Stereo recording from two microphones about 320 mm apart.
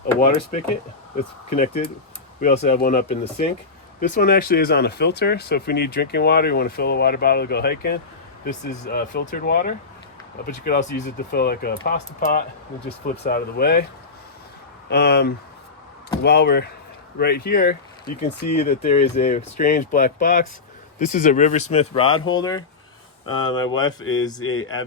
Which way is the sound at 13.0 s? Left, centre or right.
Left.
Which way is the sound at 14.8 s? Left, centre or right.
Left.